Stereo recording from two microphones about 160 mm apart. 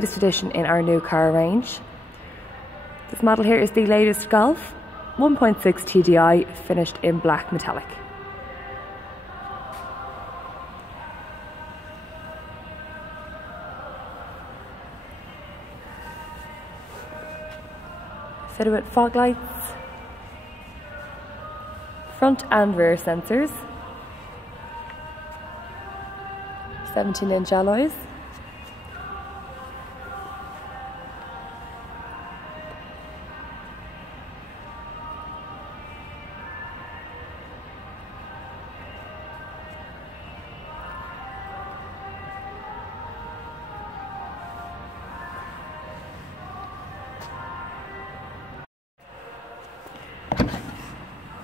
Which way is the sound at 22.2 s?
10° left (ahead or behind).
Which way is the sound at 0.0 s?
15° left (ahead or behind).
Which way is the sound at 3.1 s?
15° left (ahead or behind).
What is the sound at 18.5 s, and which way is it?
A woman's voice, 15° left (ahead or behind).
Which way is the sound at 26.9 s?
25° left (ahead or behind).